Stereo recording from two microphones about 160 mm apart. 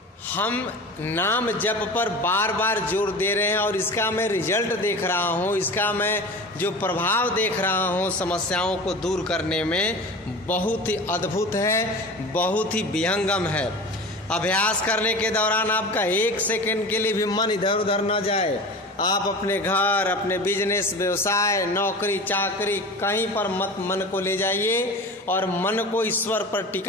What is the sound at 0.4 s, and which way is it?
A man's voice, 10° left (ahead or behind).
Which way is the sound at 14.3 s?
10° left (ahead or behind).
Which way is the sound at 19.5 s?
10° left (ahead or behind).